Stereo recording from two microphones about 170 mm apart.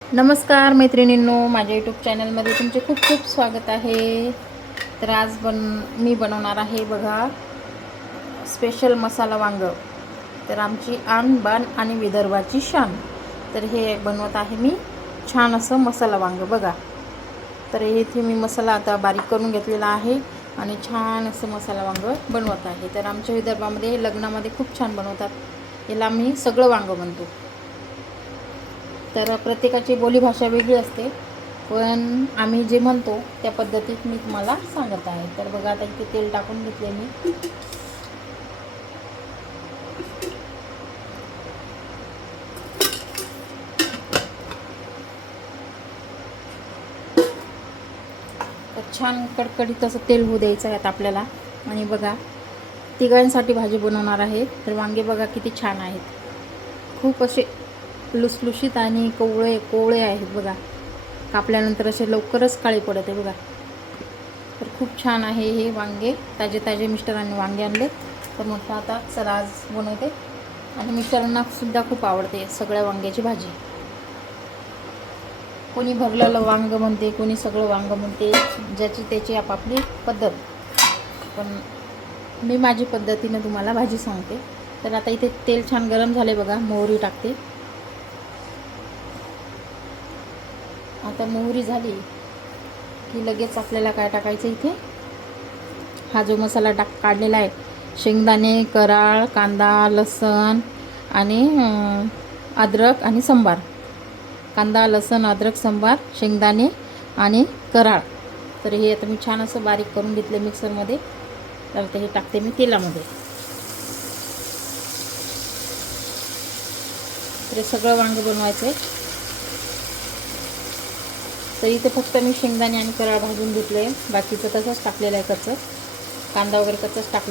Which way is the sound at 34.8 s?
25° right (ahead or behind).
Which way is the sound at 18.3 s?
Centre (ahead or behind).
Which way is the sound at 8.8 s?
10° left (ahead or behind).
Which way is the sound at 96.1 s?
30° right (ahead or behind).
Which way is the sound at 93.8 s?
25° right (ahead or behind).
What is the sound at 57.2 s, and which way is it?
A woman's voice, 15° right (ahead or behind).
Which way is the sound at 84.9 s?
30° right (ahead or behind).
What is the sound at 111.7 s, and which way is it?
Speech, 40° right (ahead or behind).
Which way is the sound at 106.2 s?
25° right (ahead or behind).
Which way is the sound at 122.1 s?
35° right (ahead or behind).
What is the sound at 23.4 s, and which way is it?
A woman's voice, centre (ahead or behind).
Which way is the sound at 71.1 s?
25° right (ahead or behind).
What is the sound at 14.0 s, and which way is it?
A woman's voice, 10° left (ahead or behind).